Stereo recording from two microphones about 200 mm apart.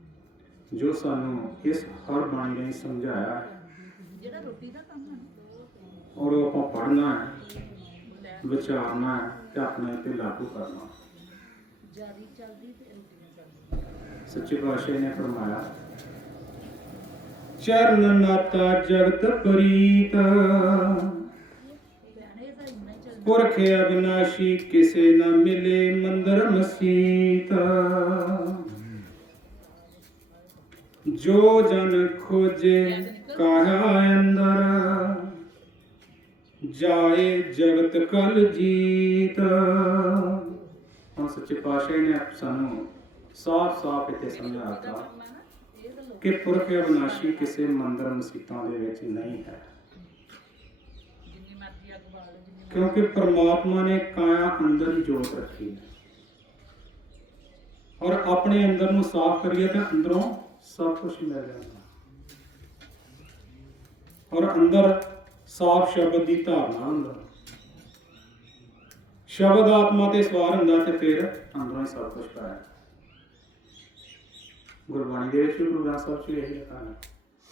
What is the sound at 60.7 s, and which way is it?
A man's voice, centre (ahead or behind).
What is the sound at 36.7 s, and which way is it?
Music, 5° left (ahead or behind).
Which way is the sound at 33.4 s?
Centre (ahead or behind).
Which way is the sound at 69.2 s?
5° left (ahead or behind).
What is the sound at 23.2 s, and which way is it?
Music, centre (ahead or behind).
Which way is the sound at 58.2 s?
Centre (ahead or behind).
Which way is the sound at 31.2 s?
Centre (ahead or behind).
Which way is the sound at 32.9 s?
60° right (ahead or behind).